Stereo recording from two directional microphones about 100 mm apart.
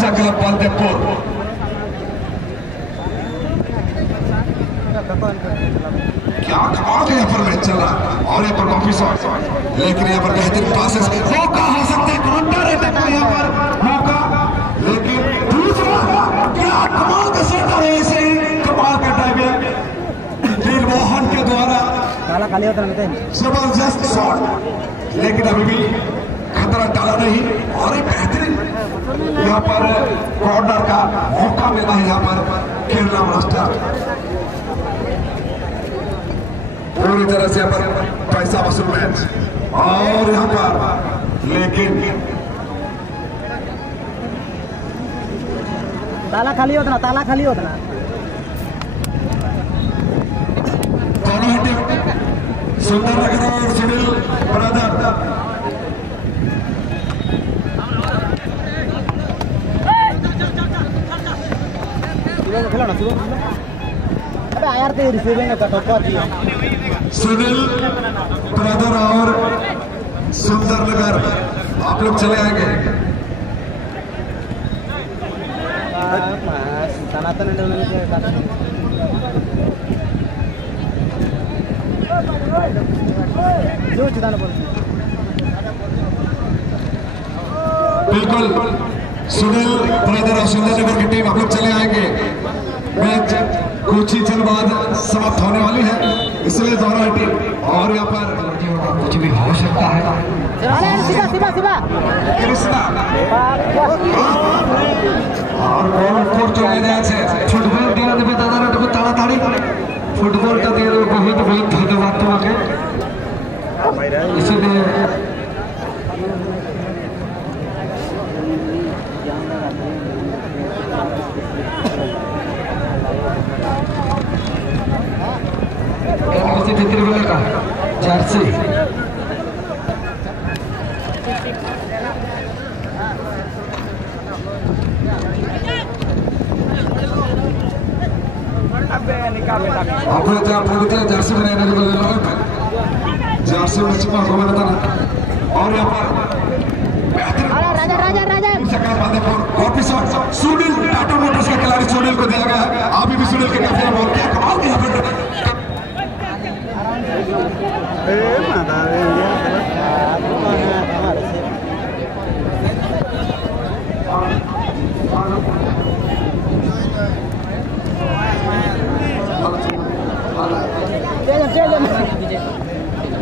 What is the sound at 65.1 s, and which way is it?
Speech, 35° right (ahead or behind).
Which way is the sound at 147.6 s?
40° right (ahead or behind).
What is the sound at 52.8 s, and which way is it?
A man's voice, 20° left (ahead or behind).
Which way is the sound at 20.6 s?
25° left (ahead or behind).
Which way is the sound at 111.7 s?
25° right (ahead or behind).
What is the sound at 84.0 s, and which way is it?
Speech, 45° right (ahead or behind).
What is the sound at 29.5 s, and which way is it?
A man's voice, 25° left (ahead or behind).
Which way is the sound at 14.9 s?
20° left (ahead or behind).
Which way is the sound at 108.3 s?
30° right (ahead or behind).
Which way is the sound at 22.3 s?
30° right (ahead or behind).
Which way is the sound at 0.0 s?
10° right (ahead or behind).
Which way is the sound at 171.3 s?
40° right (ahead or behind).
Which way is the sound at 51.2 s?
20° left (ahead or behind).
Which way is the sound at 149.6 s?
25° right (ahead or behind).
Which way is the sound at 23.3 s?
25° left (ahead or behind).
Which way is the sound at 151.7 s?
25° right (ahead or behind).